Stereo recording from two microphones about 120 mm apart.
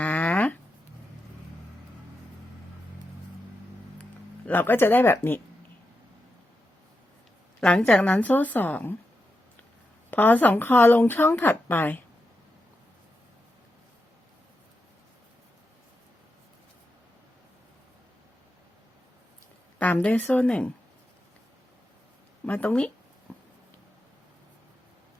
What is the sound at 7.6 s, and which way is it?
Speech, 10° left (ahead or behind).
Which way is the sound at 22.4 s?
15° left (ahead or behind).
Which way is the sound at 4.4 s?
15° left (ahead or behind).